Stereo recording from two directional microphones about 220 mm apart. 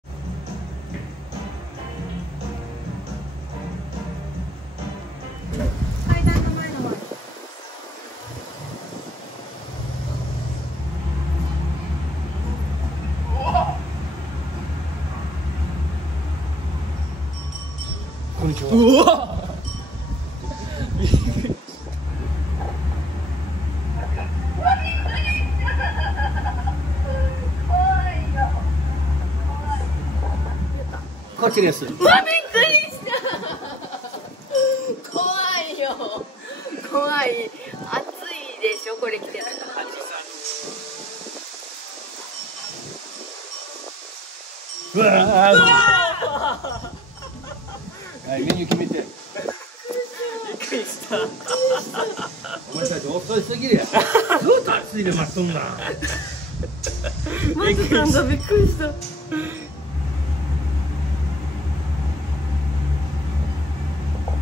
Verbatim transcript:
こんにちは。うわこっちです。うわ、びっくりした。怖いよ。怖い。暑いでしょ、これ着てたら。うわー。はい、メニュー決めて。びっくりした。お前たち遅いすぎるやん。ずっと暑いで待っとんな。マジなんだ、びっくりした。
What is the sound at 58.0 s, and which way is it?
Speech, 10° left (ahead or behind).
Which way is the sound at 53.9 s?
10° right (ahead or behind).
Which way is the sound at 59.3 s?
10° right (ahead or behind).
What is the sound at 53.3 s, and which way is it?
Music, 35° right (ahead or behind).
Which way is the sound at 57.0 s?
10° right (ahead or behind).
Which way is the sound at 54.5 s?
40° right (ahead or behind).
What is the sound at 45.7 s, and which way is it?
A child's voice, 20° left (ahead or behind).